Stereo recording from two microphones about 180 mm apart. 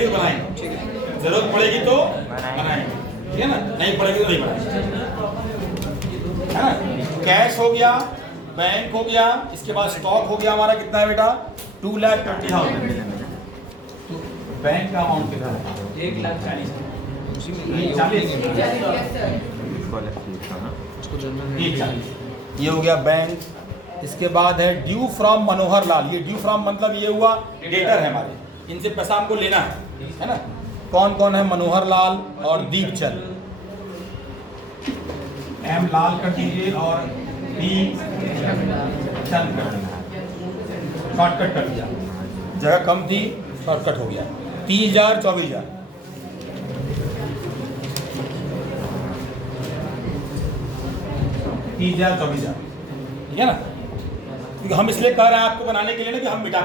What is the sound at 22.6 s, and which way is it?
A man's voice, 10° right (ahead or behind).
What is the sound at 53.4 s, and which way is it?
A man's voice, 30° right (ahead or behind).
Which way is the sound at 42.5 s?
20° right (ahead or behind).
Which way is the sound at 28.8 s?
35° right (ahead or behind).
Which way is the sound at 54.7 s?
35° right (ahead or behind).